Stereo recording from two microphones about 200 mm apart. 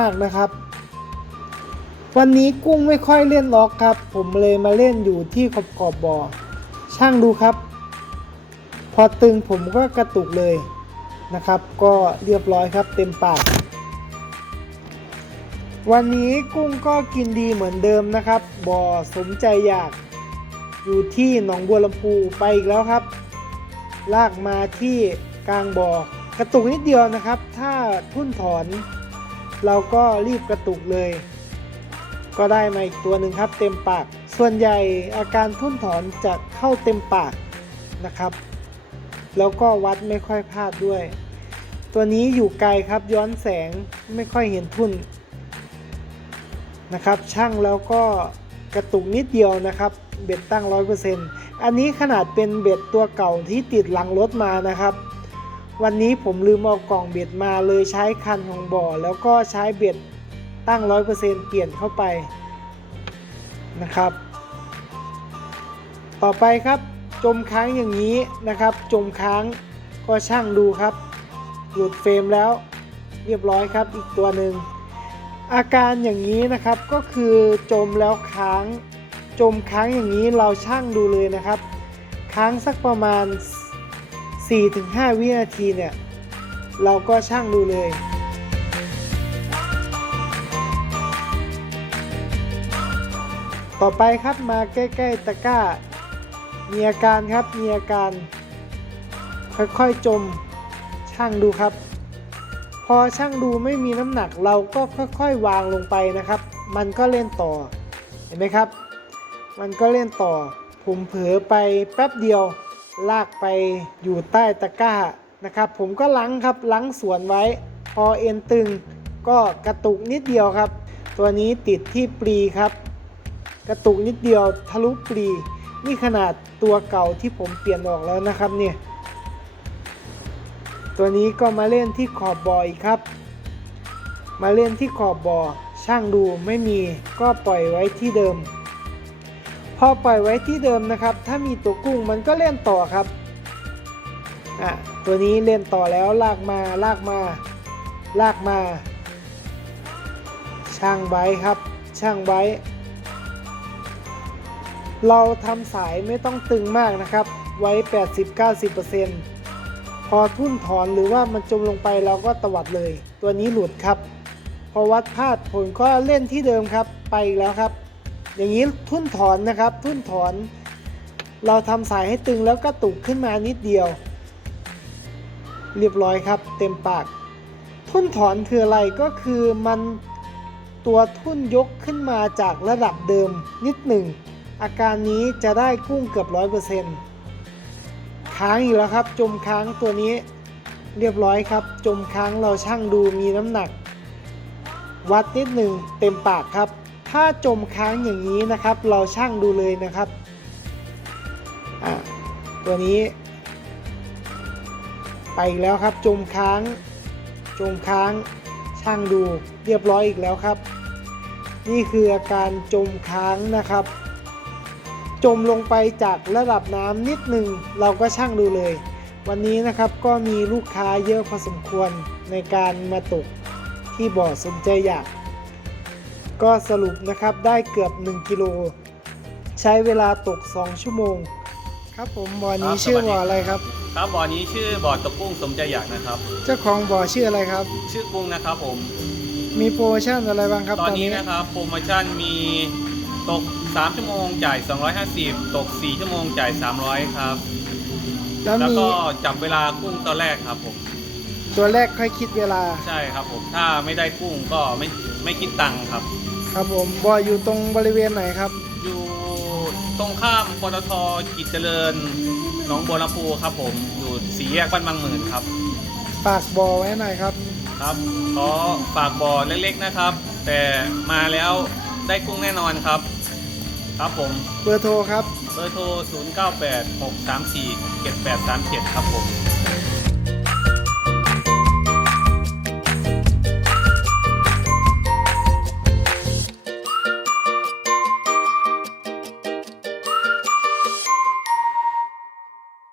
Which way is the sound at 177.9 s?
10° left (ahead or behind).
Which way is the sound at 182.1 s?
15° left (ahead or behind).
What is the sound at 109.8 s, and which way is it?
Speech, 15° left (ahead or behind).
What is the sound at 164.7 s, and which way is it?
Speech, 10° left (ahead or behind).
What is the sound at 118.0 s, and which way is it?
A woman's voice, 30° left (ahead or behind).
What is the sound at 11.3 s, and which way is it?
Speech, 10° right (ahead or behind).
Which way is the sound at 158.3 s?
15° left (ahead or behind).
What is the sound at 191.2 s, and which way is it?
Speech, 15° left (ahead or behind).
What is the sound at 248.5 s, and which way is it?
Speech, centre (ahead or behind).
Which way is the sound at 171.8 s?
Centre (ahead or behind).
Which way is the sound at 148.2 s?
15° left (ahead or behind).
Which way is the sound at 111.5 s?
50° left (ahead or behind).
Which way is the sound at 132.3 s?
10° left (ahead or behind).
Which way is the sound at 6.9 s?
10° right (ahead or behind).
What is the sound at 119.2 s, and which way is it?
A woman's voice, 15° left (ahead or behind).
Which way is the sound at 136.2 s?
10° left (ahead or behind).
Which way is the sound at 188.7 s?
15° left (ahead or behind).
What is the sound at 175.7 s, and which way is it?
Speech, 15° left (ahead or behind).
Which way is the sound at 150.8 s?
15° left (ahead or behind).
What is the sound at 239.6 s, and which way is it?
Speech, centre (ahead or behind).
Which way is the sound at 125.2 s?
Centre (ahead or behind).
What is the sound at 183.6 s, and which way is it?
Speech, 15° left (ahead or behind).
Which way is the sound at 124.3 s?
10° left (ahead or behind).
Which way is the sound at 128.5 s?
5° right (ahead or behind).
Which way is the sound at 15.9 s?
10° left (ahead or behind).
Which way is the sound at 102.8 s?
15° left (ahead or behind).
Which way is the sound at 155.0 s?
15° left (ahead or behind).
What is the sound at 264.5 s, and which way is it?
Speech, centre (ahead or behind).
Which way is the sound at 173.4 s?
Centre (ahead or behind).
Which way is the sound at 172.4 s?
10° left (ahead or behind).